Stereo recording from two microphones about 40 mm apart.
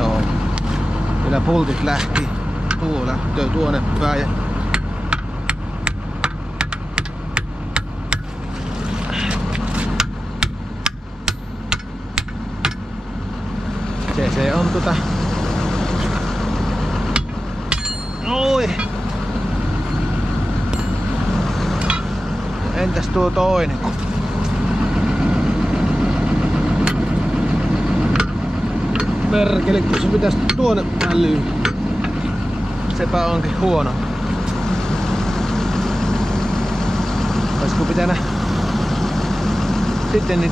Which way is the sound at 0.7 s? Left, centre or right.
Centre.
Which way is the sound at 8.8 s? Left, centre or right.
Centre.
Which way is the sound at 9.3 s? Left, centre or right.
Right.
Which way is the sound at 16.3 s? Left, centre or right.
Centre.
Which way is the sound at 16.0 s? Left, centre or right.
Centre.